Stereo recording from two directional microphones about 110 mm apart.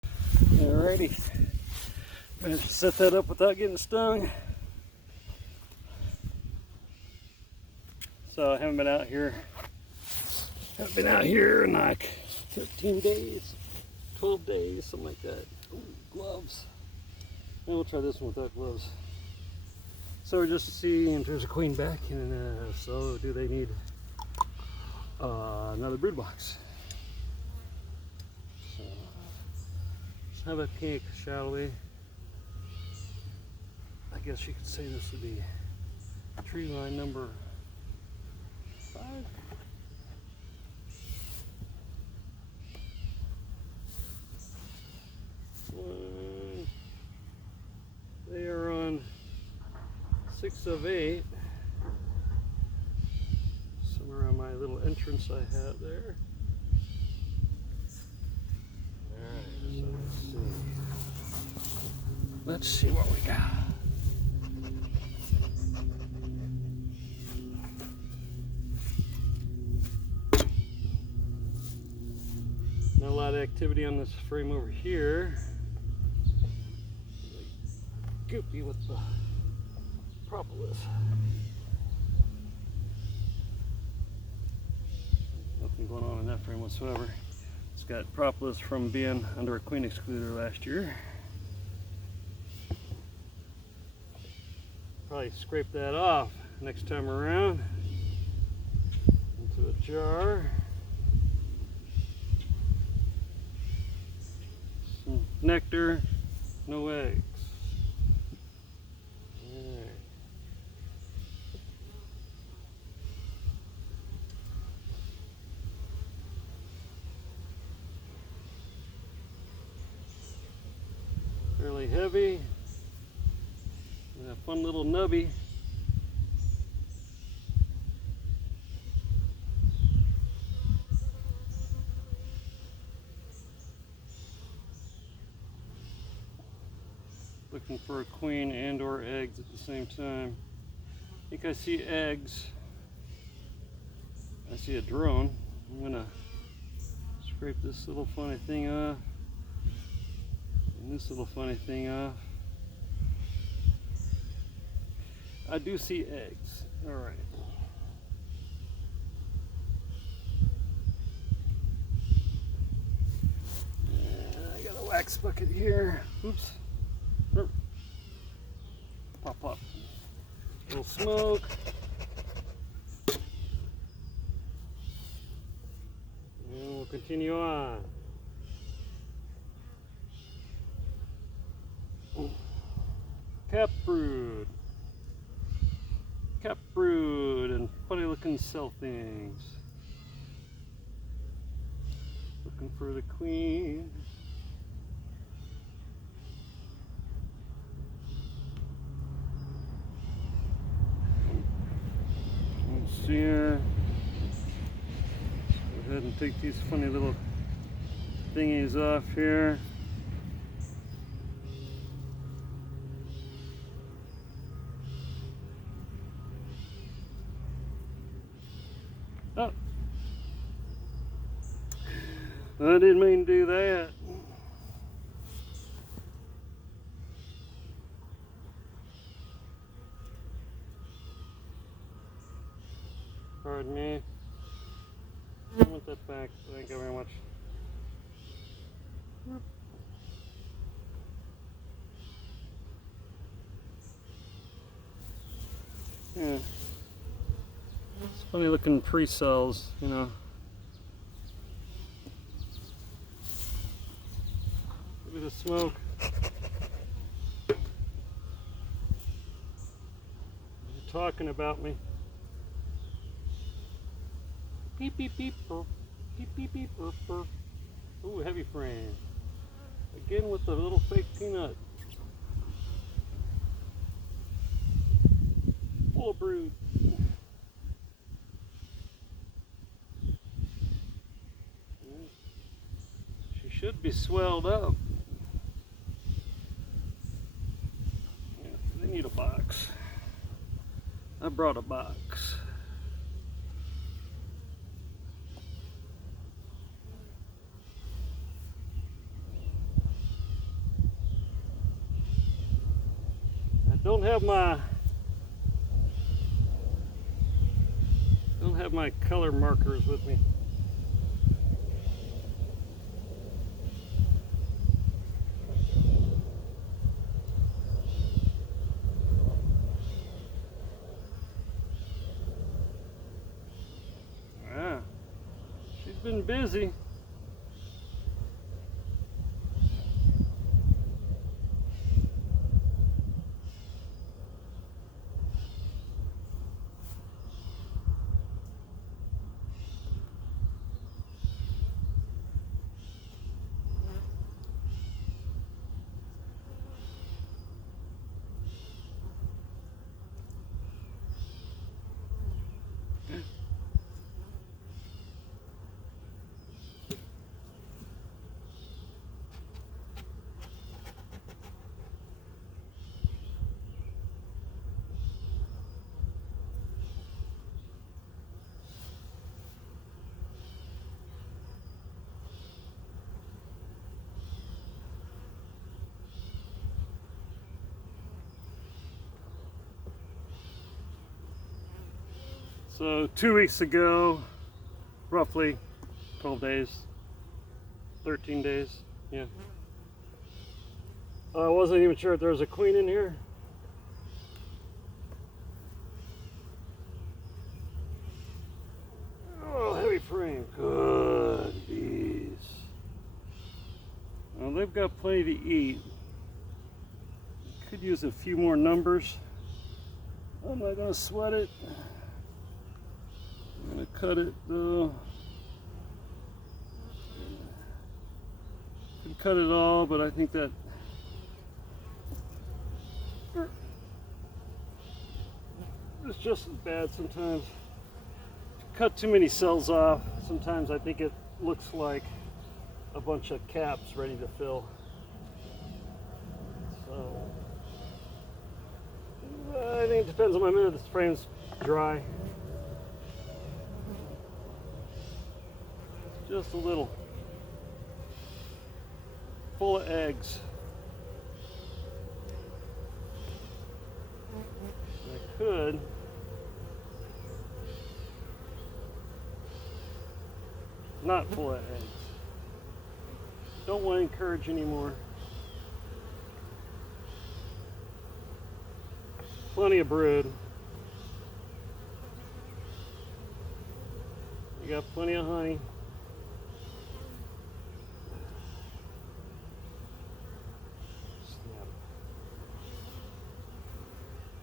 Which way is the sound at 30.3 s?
30° left (ahead or behind).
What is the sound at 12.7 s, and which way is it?
Speech, 50° left (ahead or behind).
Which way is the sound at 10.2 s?
45° left (ahead or behind).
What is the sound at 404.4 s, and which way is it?
Speech, 15° left (ahead or behind).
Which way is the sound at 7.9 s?
20° left (ahead or behind).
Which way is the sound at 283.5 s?
10° left (ahead or behind).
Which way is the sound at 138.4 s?
10° left (ahead or behind).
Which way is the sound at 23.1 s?
35° left (ahead or behind).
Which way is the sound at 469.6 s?
5° left (ahead or behind).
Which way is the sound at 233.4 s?
10° left (ahead or behind).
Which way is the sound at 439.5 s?
5° left (ahead or behind).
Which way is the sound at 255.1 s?
10° left (ahead or behind).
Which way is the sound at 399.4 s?
10° left (ahead or behind).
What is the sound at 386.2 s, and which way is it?
Speech, 15° left (ahead or behind).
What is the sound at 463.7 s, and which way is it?
Speech, 10° left (ahead or behind).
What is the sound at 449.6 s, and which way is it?
Speech, 10° left (ahead or behind).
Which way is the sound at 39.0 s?
15° left (ahead or behind).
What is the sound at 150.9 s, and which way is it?
Speech, 5° left (ahead or behind).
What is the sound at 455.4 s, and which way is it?
Speech, 10° left (ahead or behind).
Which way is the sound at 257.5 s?
10° left (ahead or behind).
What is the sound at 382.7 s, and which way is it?
Speech, 15° left (ahead or behind).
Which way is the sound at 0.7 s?
40° left (ahead or behind).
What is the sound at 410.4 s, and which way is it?
Speech, 25° left (ahead or behind).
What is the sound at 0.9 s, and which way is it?
Speech, 20° left (ahead or behind).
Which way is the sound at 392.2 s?
Centre (ahead or behind).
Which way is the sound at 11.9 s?
75° left (ahead or behind).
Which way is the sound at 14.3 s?
55° left (ahead or behind).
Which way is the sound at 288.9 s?
15° left (ahead or behind).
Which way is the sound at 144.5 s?
10° left (ahead or behind).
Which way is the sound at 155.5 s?
10° left (ahead or behind).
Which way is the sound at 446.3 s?
10° left (ahead or behind).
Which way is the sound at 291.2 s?
15° left (ahead or behind).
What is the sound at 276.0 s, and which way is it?
Speech, 10° left (ahead or behind).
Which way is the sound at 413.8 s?
40° left (ahead or behind).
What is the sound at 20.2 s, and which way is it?
Speech, 30° left (ahead or behind).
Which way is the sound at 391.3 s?
5° left (ahead or behind).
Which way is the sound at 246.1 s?
30° left (ahead or behind).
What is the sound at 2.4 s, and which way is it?
Speech, 20° left (ahead or behind).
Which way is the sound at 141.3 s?
10° left (ahead or behind).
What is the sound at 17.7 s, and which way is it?
Speech, 45° left (ahead or behind).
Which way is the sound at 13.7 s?
90° left.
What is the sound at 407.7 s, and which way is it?
Speech, 25° left (ahead or behind).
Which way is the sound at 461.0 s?
10° left (ahead or behind).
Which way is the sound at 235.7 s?
20° left (ahead or behind).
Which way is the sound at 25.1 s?
35° left (ahead or behind).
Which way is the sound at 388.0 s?
10° left (ahead or behind).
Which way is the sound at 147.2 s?
10° left (ahead or behind).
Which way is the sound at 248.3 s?
40° left (ahead or behind).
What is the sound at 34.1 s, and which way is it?
Speech, 20° left (ahead or behind).